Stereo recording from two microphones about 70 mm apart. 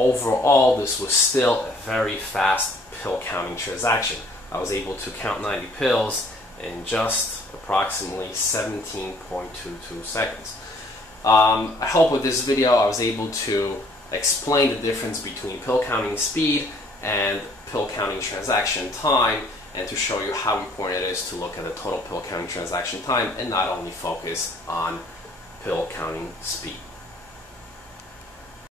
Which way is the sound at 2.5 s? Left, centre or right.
Left.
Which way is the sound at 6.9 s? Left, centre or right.
Left.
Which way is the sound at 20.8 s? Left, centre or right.
Left.